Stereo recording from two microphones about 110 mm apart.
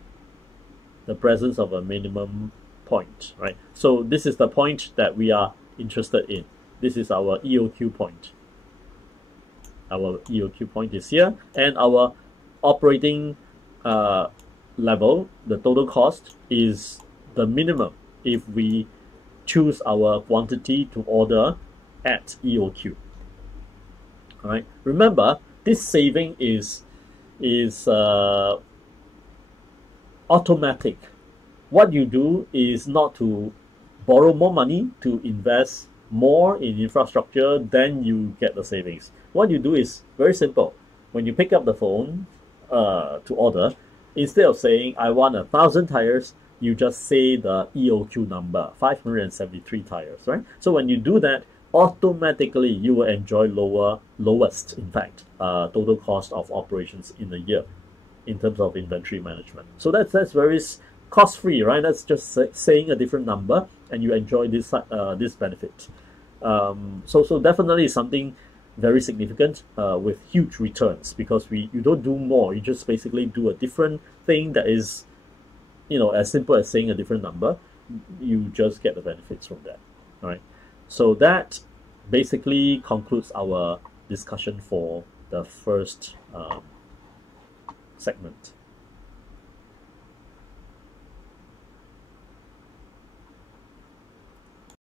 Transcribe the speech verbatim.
the presence of a minimum point, right? So this is the point that we are interested in. This is our E O Q point. Our E O Q point is here, and our operating uh, level, the total cost, is the minimum if we choose our quantity to order at E O Q. All right. Remember, this saving is is uh, automatic. What you do is not to borrow more money to invest more in infrastructure, then you get the savings. What you do is very simple. When you pick up the phone uh, to order, instead of saying I want a thousand tires, you just say the E O Q number, five hundred seventy-three tires, right? So when you do that, automatically you will enjoy lower, lowest, in fact, uh, total cost of operations in a year in terms of inventory management. So that's that's very cost-free, right? That's just say, saying a different number, and you enjoy this uh, this benefit. Um, so so definitely something very significant uh, with huge returns, because we you don't do more, you just basically do a different thing that is, you know, as simple as saying a different number. You just get the benefits from that. All right. So that basically concludes our discussion for the first um, segment.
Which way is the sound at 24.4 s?
20° right (ahead or behind).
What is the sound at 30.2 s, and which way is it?
Speech, 25° right (ahead or behind).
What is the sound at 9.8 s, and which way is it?
Speech, 20° right (ahead or behind).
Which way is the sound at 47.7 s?
20° right (ahead or behind).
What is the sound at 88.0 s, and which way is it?
Speech, 15° right (ahead or behind).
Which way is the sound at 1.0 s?
25° right (ahead or behind).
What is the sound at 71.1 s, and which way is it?
Speech, 20° right (ahead or behind).